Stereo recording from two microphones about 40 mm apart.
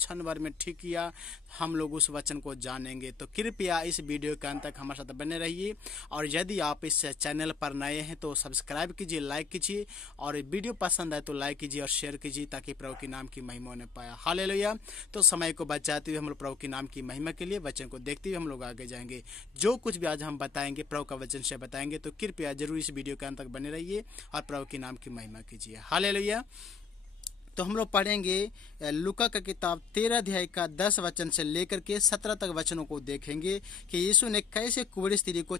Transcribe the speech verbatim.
क्षण भर में ठीक किया, हम लोग उस वचन को जानेंगे। तो कृपया इस वीडियो के अंत तक हमारे साथ बने रहिए, और यदि आप इस चैनल पर नए हैं तो सब्सक्राइब कीजिए, लाइक कीजिए, और वीडियो पसंद आए तो लाइक कीजिए और शेयर कीजिए, ताकि प्रभु के नाम की महिमा होने पाए। हालेलुया। तो समय को बचाते हुए हम लोग प्रभु के नाम की महिमा के लिए वचन को देखते हुए हम लोग आगे जाएंगे। जो कुछ भी आज हम बताएंगे प्रभु का वचन से बताएंगे, तो कृपया जरूर इस वीडियो के अंत तक बने रहिए और प्रभु के नाम की महिमा कीजिए। हालेलुया। तो हम लोग पढ़ेंगे लूका का किताब तेरह अध्याय का दस वचन से लेकर के सत्रह तक वचनों को देखेंगे कि यीशु ने कैसे कुंवारी स्त्री को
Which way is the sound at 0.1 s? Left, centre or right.
Right.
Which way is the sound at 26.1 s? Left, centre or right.
Right.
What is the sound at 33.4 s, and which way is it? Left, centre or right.
Speech, left.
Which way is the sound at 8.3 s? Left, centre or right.
Right.